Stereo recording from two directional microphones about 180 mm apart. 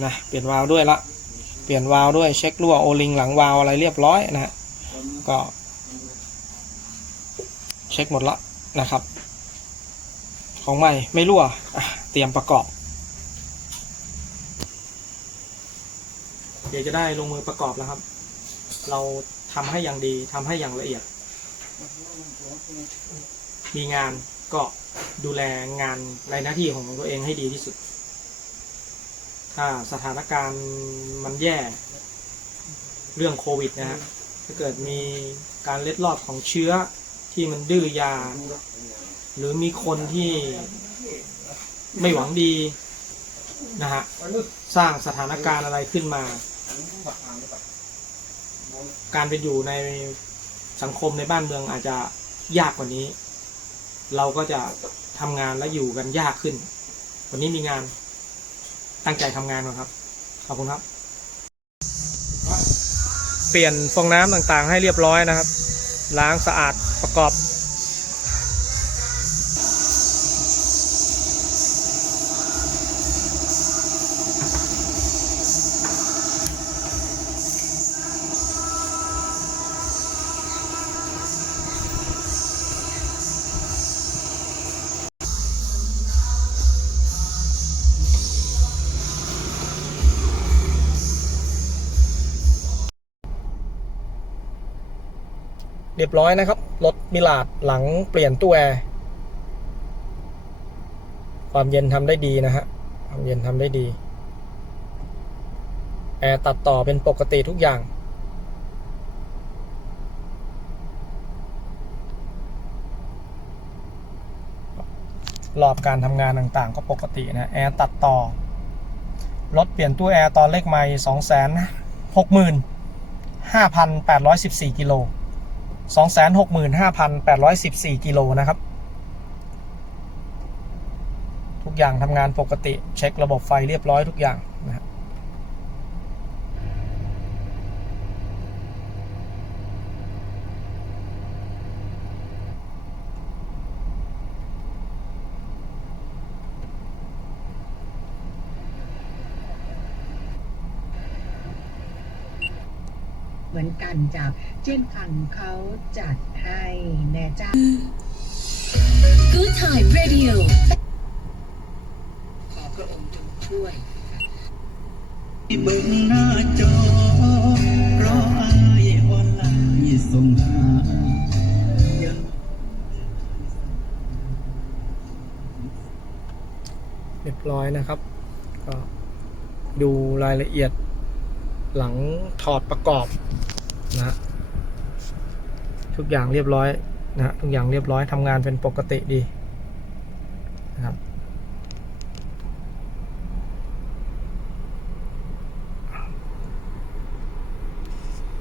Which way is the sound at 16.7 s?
15° left (ahead or behind).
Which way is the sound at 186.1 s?
5° right (ahead or behind).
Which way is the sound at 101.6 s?
20° left (ahead or behind).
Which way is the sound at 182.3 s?
Centre (ahead or behind).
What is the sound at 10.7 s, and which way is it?
Speech, 40° left (ahead or behind).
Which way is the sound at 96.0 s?
20° left (ahead or behind).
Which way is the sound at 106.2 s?
20° left (ahead or behind).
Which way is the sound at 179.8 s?
15° left (ahead or behind).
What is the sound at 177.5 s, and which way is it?
Speech, 20° left (ahead or behind).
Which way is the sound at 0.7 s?
35° left (ahead or behind).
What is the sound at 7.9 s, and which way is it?
Speech, 40° left (ahead or behind).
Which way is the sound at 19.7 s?
10° left (ahead or behind).